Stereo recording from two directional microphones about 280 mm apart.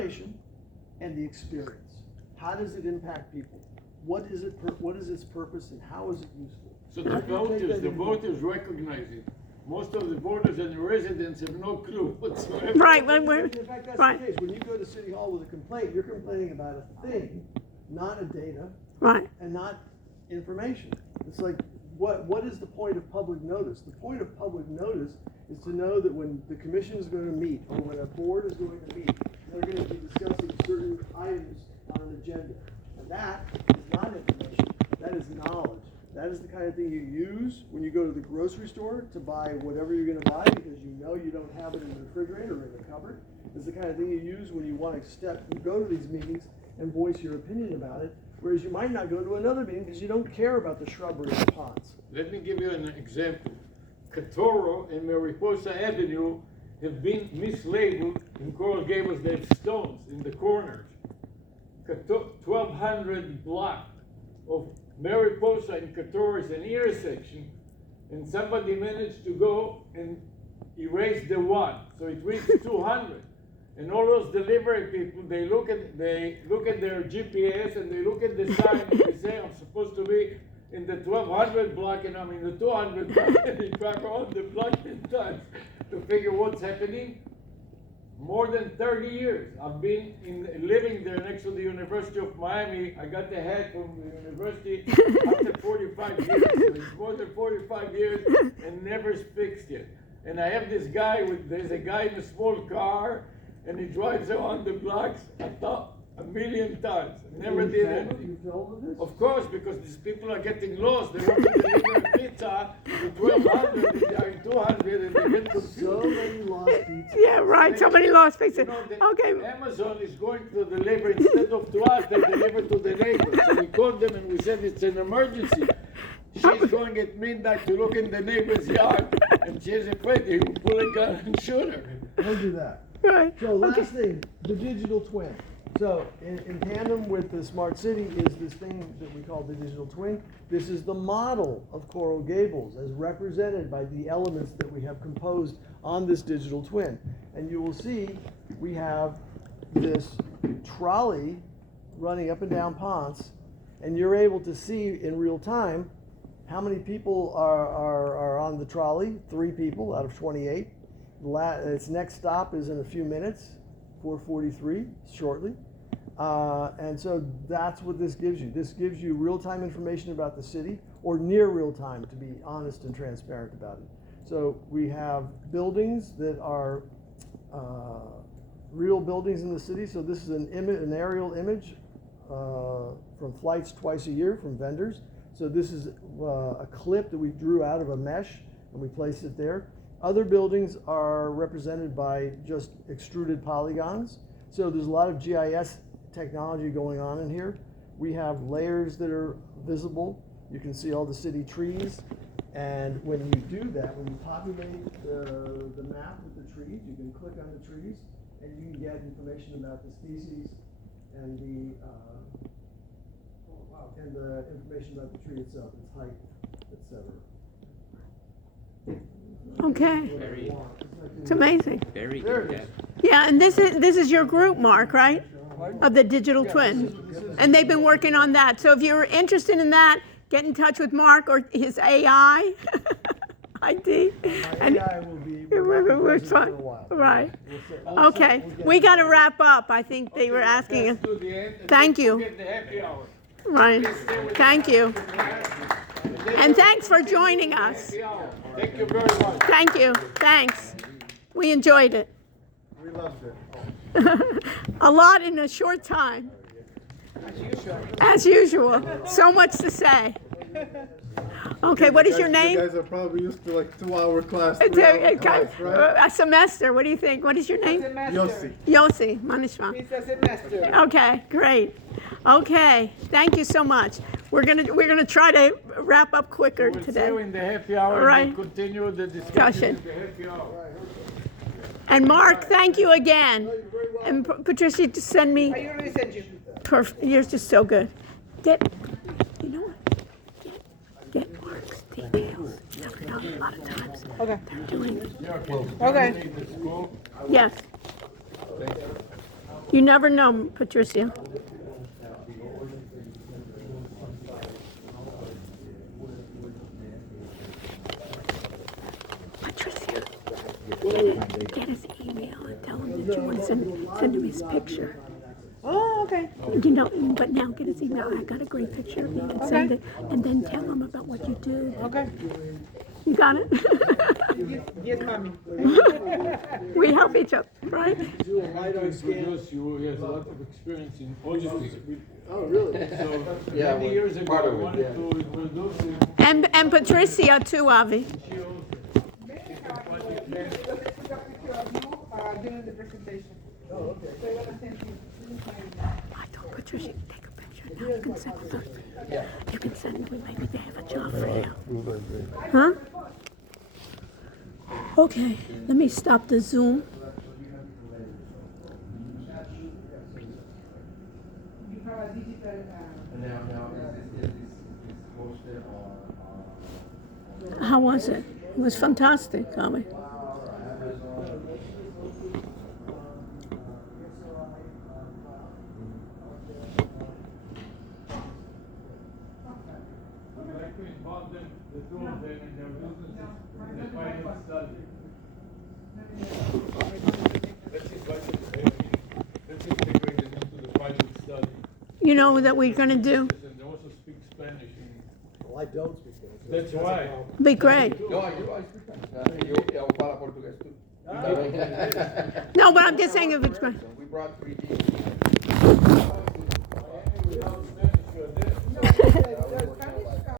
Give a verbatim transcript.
and the experience. How does it impact people? What is it? What is its purpose, and how is it useful? So the voters, the voters recognize it. Most of the voters and the residents have no clue whatsoever. Right, when we're, in fact, that's right. the case. When you go to City Hall with a complaint, you're complaining about a thing, not a data, right, and not information. It's like, what what is the point of public notice? The point of public notice is to know that when the commission is going to meet, or when a board is going to meet, they're going to be discussing certain items on an agenda. And that is not information. That is knowledge. That is the kind of thing you use when you go to the grocery store to buy whatever you're going to buy because you know you don't have it in the refrigerator or in the cupboard. It's the kind of thing you use when you want to step, you go to these meetings and voice your opinion about it, whereas you might not go to another meeting because you don't care about the shrubbery or the ponds. Let me give you an example. Katoro and Mariposa Avenue have been mislabeled in Coral Gables. They have stones in the corners. twelve hundred block of Mariposa and Katoro is an intersection, and somebody managed to go and erase the one, so it reads two hundred. And all those delivery people, they look at they look at their G P S and they look at the sign and they say, I'm supposed to be in the twelve hundred block and I'm in the two hundred block, and they drive around the block ten times to figure what's happening. More than thirty years I've been in, living there next to the University of Miami. I got the hat from the university after forty-five years. So it's more than forty-five years and never fixed yet. And I have this guy with, there's a guy in a small car and he drives around the blocks I thought a million times. Never did anything. Of course, because these people are getting lost. They want to deliver pizza to twelve hundred and they are two hundred and they get confused. So many lost pizza. Yeah, right. So many lost pizza. You know, okay. Amazon is going to deliver instead of to us, they deliver to the neighbors. So we called them and we said it's an emergency. She's going at midnight to look in the neighbor's yard and she's afraid he will pull a gun and shoot her. Don't do that. Right. So last okay. thing, the digital twin. So in, in tandem with the smart city is this thing that we call the digital twin. This is the model of Coral Gables as represented by the elements that we have composed on this digital twin. And you will see we have this trolley running up and down Ponce, and you're able to see in real time how many people are, are, are on the trolley, three people out of twenty-eight. Its next stop is in a few minutes, four forty-three, shortly. Uh, and so that's what this gives you. This gives you real-time information about the city, or near real-time, to be honest and transparent about it. So we have buildings that are uh, real buildings in the city. So this is an, ima- an aerial image uh, from flights twice a year from vendors. So this is uh, a clip that we drew out of a mesh, and we placed it there. Other buildings are represented by just extruded polygons. So there's a lot of G I S technology going on in here. We have layers that are visible. You can see all the city trees. And when you do that, when you populate the, the map with the trees, you can click on the trees and you can get information about the species and the uh, oh, wow, and the information about the tree itself, its height, et cetera. Okay. Very, it's amazing. Very in-depth. Yeah, and this is this is your group, Mark, right? Of the digital yeah, twin. This is, this is, and they've been working on that. So if you're interested in that, get in touch with Mark or his A I. I D. And A I will be we're, we're fun. For a while. Right. We'll okay. We'll we got to wrap up. I think they okay, were asking. Us. Thank you. Right. Thank you. And thanks for joining us. Thank you very much. Thank you. Thanks. We enjoyed it. We loved it. A lot in a short time. As usual. As usual. So much to say. Okay, what is your name? You guys are probably used to like two-hour class, three-hour class, right? A semester. What do you think? What is your name? Yossi. Yossi. Manishma. It's a semester. Okay, great. Okay, thank you so much. We're gonna we're gonna try to wrap up quicker we'll today. See you in the happy hour. Right. And we'll continue the discussion in the happy hour. And Mark, thank you again. And P- Patricia, just send me. I already sent you. Perfect. You're just so good. Get. You know what? Get Mark's details. Never know. A lot of times. Okay. They're doing it. Okay. Yes. You never know, Patricia. Patricia, get, get his email and tell him that you want to send, send him his picture. Oh, okay. You know, but now get his email. I got a great picture of you and okay. Send it, and then tell him about what you do. Okay. You got it? Yes, yes, mommy. We help each other, right? Do a LiDAR scan. You has a lot of experience in logistics. Oh, really? So yeah, many years ago, I wanted yeah. to introduce him. And and Patricia too, Avi. During the presentation. Oh, okay. So I want to thank you. I told Patricia, take a picture. Now you can send it. Yeah. You can send it. Maybe they have a job for you. Huh? Okay. Let me stop the Zoom. How was it? It was fantastic, Tommy. You know that we're going to do? They also speak Spanish. Well, I don't speak Spanish. That's why. Be great. No, I do. I speak Spanish. Eu falo português too. No, but I'm just saying if it's great. We brought three people.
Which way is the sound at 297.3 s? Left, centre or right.
Left.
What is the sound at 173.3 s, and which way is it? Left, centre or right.
Speech, centre.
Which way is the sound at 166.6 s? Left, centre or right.
Left.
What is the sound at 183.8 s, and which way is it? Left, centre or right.
Speech, left.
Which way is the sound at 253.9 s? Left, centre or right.
Left.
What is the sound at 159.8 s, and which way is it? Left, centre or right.
Speech, left.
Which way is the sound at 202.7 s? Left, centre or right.
Left.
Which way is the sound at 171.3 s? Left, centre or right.
Centre.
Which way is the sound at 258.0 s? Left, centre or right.
Left.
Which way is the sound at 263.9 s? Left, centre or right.
Left.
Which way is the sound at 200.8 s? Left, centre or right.
Centre.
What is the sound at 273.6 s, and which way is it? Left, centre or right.
A man's voice, left.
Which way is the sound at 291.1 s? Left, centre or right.
Left.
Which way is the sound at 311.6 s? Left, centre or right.
Left.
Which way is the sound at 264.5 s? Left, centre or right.
Left.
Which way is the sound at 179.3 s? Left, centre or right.
Left.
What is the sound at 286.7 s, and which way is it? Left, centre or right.
A man's voice, left.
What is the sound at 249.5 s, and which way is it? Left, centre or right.
Speech, left.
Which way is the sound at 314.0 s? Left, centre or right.
Left.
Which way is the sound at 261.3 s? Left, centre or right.
Left.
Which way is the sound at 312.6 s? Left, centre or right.
Left.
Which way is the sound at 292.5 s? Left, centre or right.
Left.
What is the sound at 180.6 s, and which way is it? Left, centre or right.
Speech, centre.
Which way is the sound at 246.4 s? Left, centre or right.
Left.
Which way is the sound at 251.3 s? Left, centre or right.
Left.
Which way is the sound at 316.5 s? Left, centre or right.
Left.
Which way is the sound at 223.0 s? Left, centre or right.
Left.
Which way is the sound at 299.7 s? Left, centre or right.
Left.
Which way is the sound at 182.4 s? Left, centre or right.
Centre.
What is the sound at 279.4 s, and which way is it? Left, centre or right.
A man's voice, left.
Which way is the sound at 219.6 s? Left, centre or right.
Left.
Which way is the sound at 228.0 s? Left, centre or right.
Left.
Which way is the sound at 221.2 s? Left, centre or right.
Left.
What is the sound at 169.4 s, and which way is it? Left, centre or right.
Speech, centre.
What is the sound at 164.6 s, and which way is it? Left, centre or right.
Speech, centre.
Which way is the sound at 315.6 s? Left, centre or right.
Left.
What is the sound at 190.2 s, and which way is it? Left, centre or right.
Speech, centre.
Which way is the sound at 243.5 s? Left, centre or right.
Left.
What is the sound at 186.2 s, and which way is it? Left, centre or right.
Speech, left.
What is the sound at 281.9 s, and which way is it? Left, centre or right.
A man's voice, left.